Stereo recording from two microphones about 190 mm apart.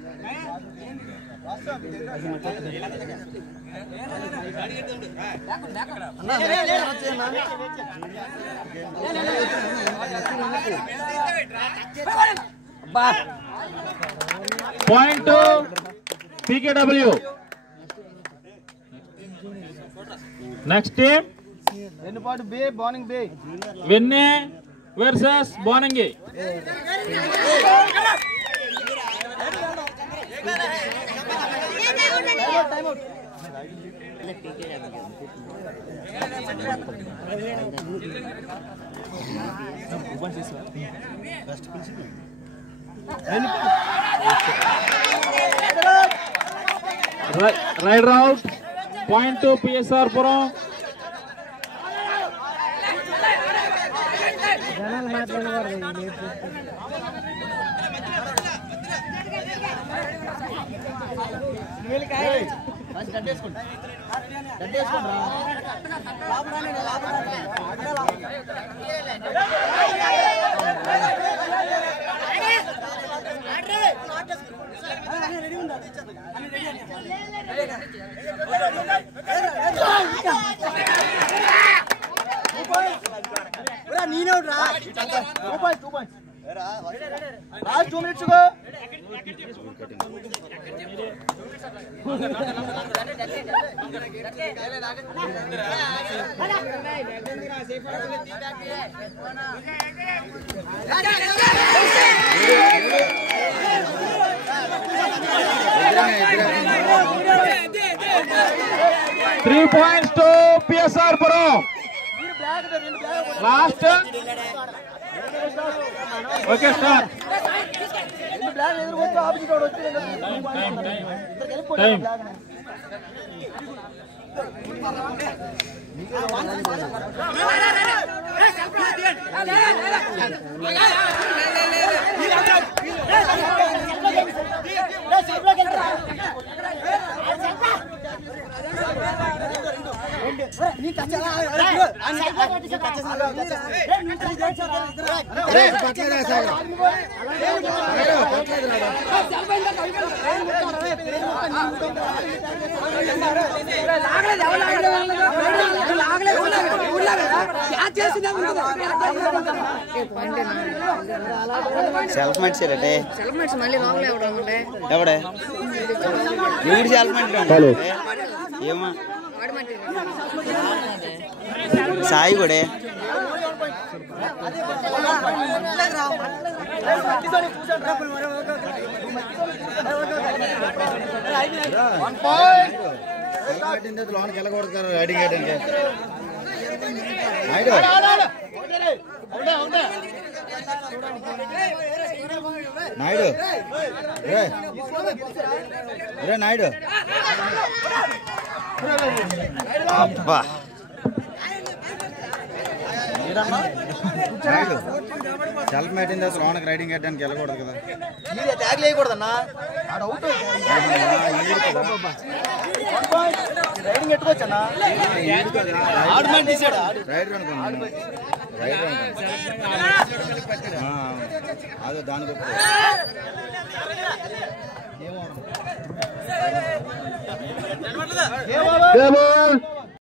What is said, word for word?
Point PKW. Next team వెన్నుపాటు bay bowling bay వెన్నే versus bowling. Rider out. Point PSR Puram. Three points to P S R Puram. Last. Okay, start. Time, time, time. Self meant చేయలే self మెంట్స్ మళ్ళీ లోపల ఎవడే ఎవడే ఎవడు self meant ఏమో సాయి కూడా లోనికి వెళ్ళకూడదు riding వేయడానికి నాయుడు రే నాయుడు అబ్బా సెల్ఫ్ మేటింగ్ అసలు లోనకి రైడింగ్ వేయడానికి వెళ్ళకూడదు కదా ట్యాగ్ వేయకూడదన్నా రైడింగ్ ఎట్టుకోవచ్చన్నా రైడర్ అనుకోండి రైడర్ అదే దానికి ఏమో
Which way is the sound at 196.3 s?
35° left (ahead or behind).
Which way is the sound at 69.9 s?
40° left (ahead or behind).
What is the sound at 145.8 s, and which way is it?
Speech, 55° left (ahead or behind).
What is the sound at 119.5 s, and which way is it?
Speech, 10° right (ahead or behind).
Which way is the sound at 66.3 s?
5° left (ahead or behind).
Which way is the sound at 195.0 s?
50° left (ahead or behind).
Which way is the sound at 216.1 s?
30° right (ahead or behind).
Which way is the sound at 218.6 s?
55° left (ahead or behind).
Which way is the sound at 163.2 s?
55° left (ahead or behind).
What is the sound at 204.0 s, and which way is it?
Speech, 35° left (ahead or behind).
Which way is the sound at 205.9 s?
55° left (ahead or behind).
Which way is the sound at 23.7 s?
30° right (ahead or behind).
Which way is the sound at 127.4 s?
50° right (ahead or behind).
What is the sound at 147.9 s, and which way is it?
Speech, 55° left (ahead or behind).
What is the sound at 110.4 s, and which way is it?
Speech, centre (ahead or behind).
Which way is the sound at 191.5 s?
50° left (ahead or behind).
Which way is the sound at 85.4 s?
60° right (ahead or behind).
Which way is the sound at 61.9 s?
40° left (ahead or behind).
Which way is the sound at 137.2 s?
35° right (ahead or behind).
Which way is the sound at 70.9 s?
15° left (ahead or behind).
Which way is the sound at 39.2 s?
55° left (ahead or behind).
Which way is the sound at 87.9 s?
10° left (ahead or behind).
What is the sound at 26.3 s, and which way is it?
Speech, 55° left (ahead or behind).